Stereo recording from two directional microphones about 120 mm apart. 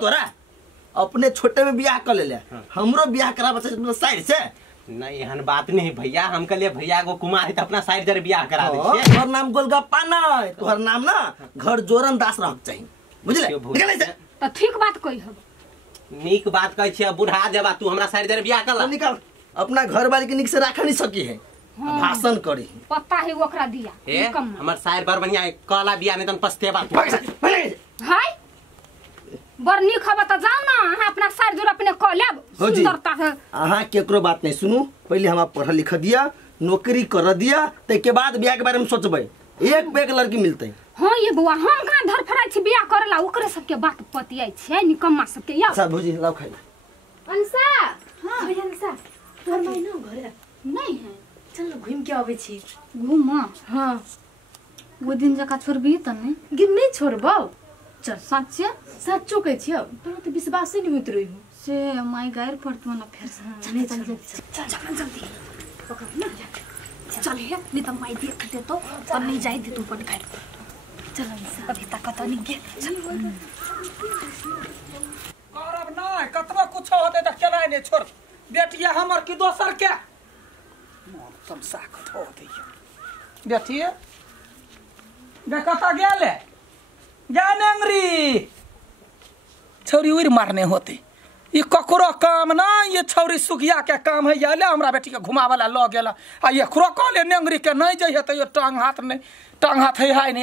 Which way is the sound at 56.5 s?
5° right (ahead or behind).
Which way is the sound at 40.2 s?
15° right (ahead or behind).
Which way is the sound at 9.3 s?
20° right (ahead or behind).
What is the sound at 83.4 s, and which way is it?
Speech, 5° right (ahead or behind).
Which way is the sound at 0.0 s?
20° right (ahead or behind).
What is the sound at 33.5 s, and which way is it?
Speech, 20° right (ahead or behind).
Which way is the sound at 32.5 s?
15° right (ahead or behind).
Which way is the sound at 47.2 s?
35° left (ahead or behind).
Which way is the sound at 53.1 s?
15° right (ahead or behind).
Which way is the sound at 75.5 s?
20° right (ahead or behind).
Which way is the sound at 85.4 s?
10° right (ahead or behind).